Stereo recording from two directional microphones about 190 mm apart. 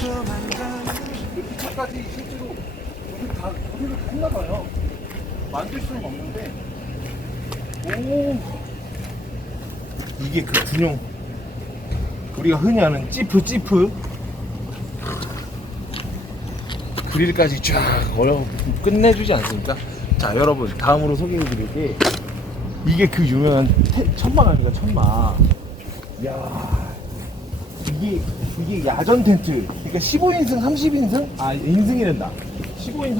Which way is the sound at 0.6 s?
5° right (ahead or behind).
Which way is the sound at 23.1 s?
20° right (ahead or behind).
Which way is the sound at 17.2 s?
50° left (ahead or behind).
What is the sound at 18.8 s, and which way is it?
Speech, 35° left (ahead or behind).